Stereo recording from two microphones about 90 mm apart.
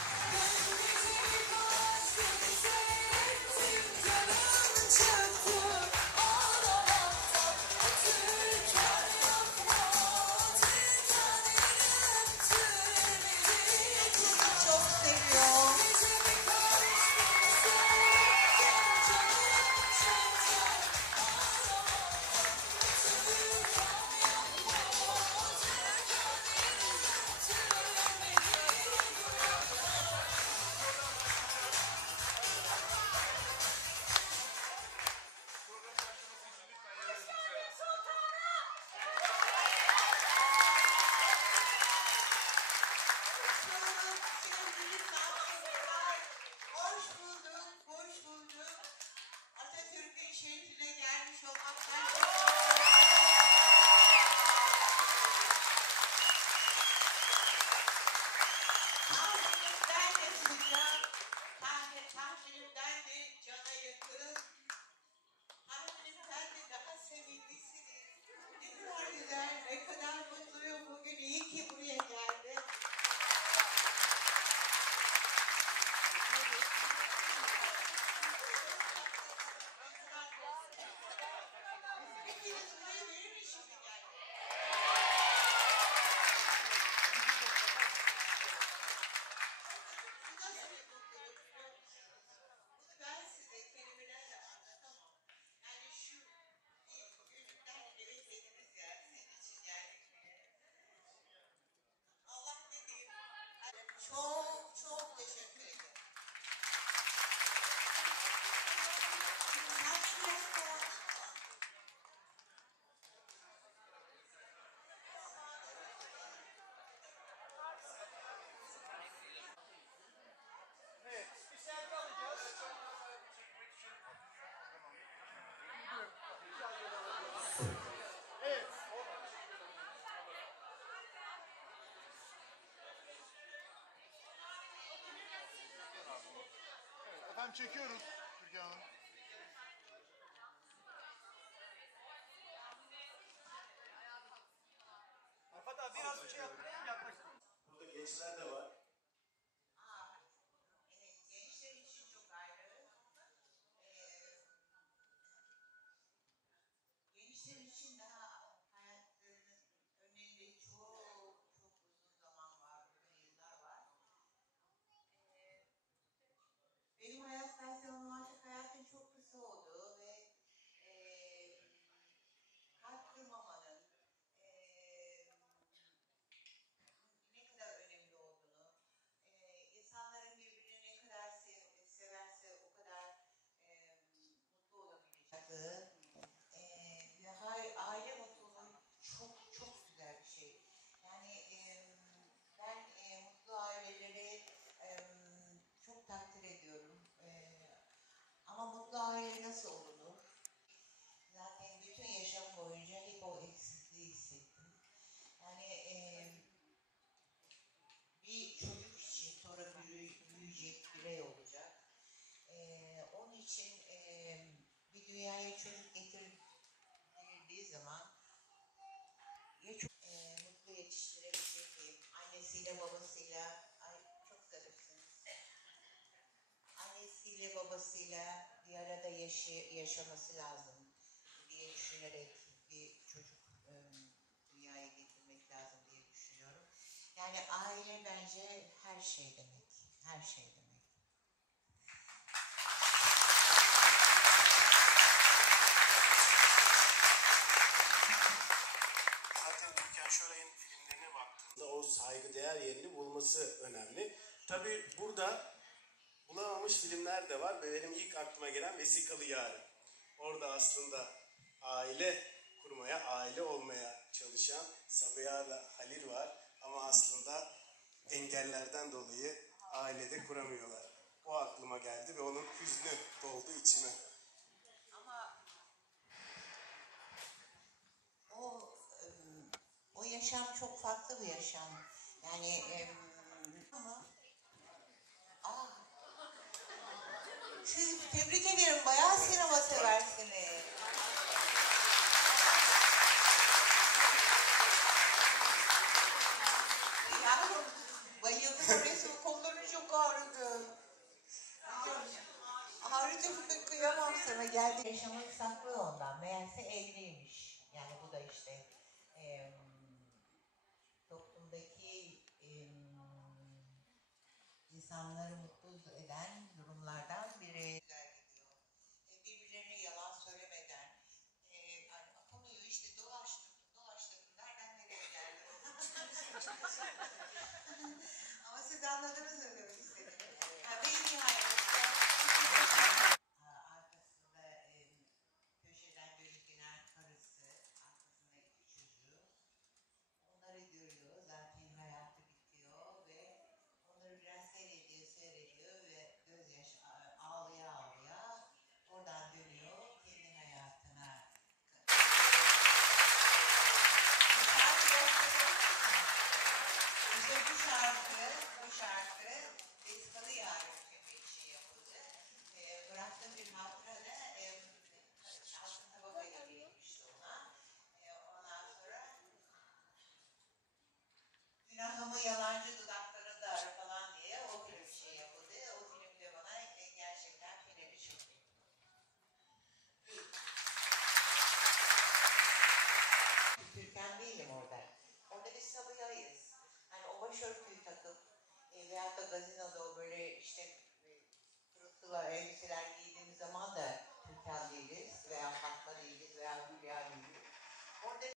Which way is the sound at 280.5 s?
45° left (ahead or behind).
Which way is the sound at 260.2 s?
15° right (ahead or behind).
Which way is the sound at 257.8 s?
20° right (ahead or behind).